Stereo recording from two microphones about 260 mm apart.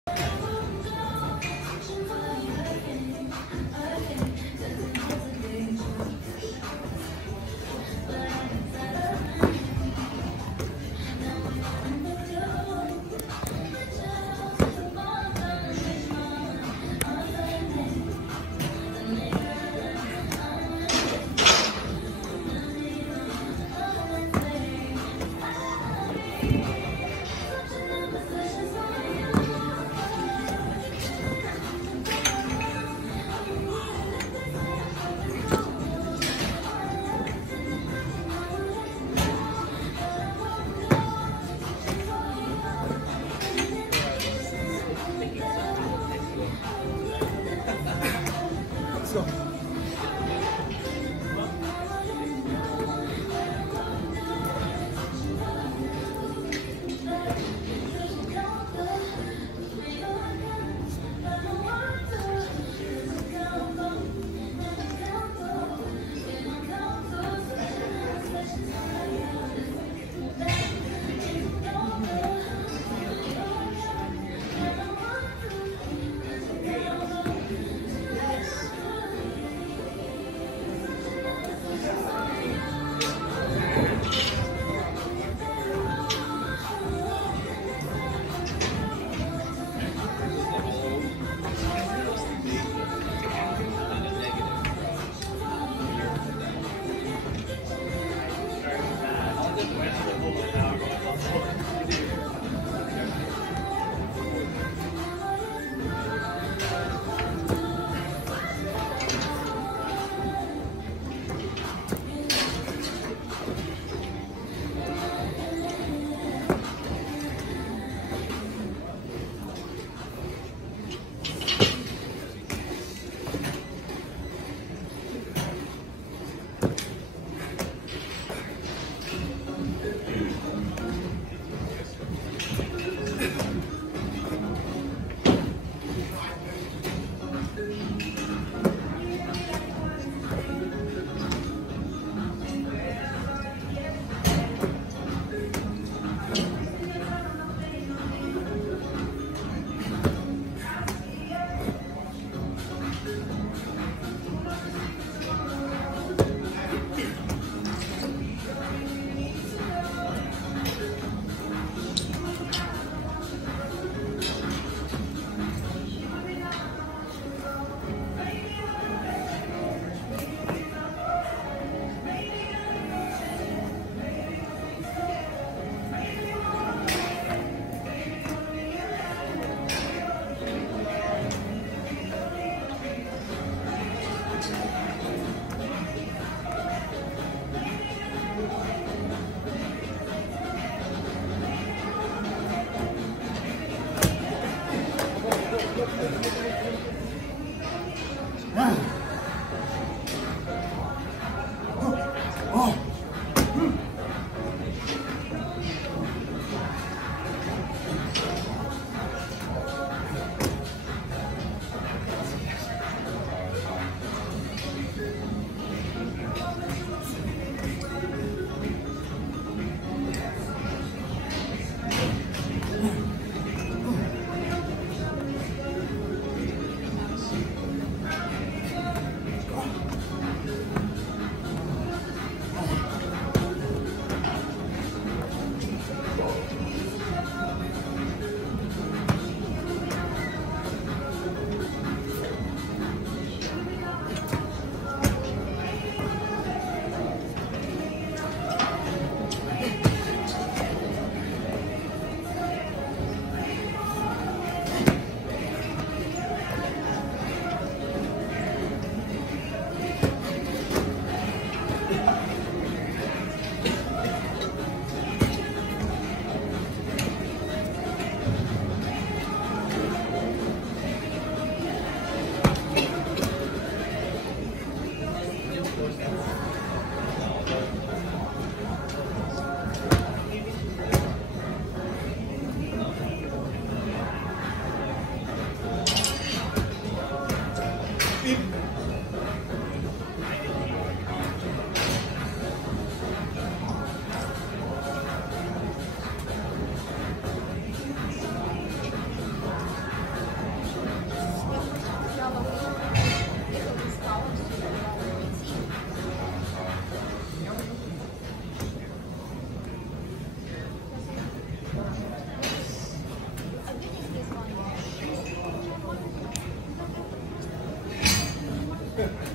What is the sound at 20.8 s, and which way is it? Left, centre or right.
Music, right.